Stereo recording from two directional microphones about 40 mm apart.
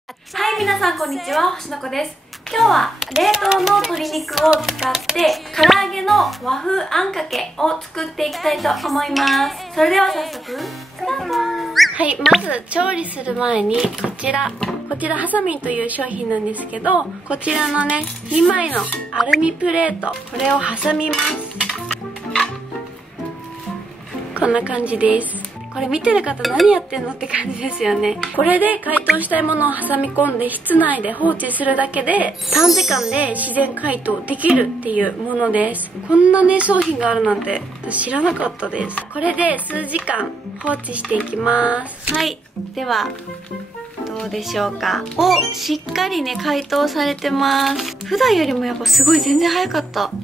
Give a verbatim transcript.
はい、皆さんこんにちは、星の子です。今日は冷凍の鶏肉を使って唐揚げの和風あんかけを作っていきたいと思います。それでは早速スタート。はい、まず調理する前にこちらこちらハサミンという商品なんですけど、こちらのねにまいのアルミプレート、これを挟みます。こんな感じです。これ見てる方何やってんのって感じですよね。これで解凍したいものを挟み込んで室内で放置するだけで短時間で自然解凍できるっていうものです。こんなね商品があるなんて私知らなかったです。これで数時間放置していきます。はい、ではどうでしょうか。お、しっかりね解凍されてます。普段よりもやっぱすごい全然早かった。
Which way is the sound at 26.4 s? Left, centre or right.
Centre.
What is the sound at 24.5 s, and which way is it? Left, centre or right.
A woman's voice, right.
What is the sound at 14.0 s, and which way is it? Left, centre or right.
A woman's voice, right.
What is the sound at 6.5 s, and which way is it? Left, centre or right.
A woman's voice, centre.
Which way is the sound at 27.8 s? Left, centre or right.
Centre.